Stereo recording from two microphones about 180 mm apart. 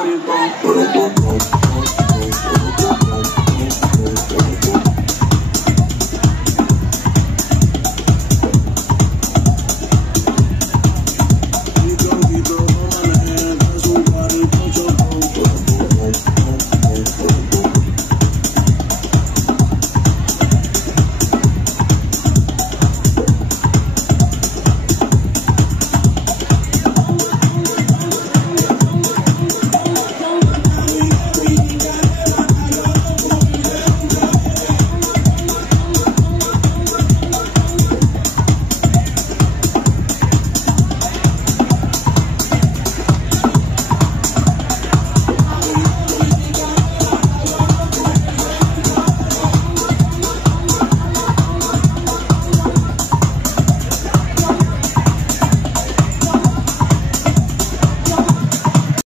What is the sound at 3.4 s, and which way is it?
Music, 25° left (ahead or behind).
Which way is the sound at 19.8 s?
40° left (ahead or behind).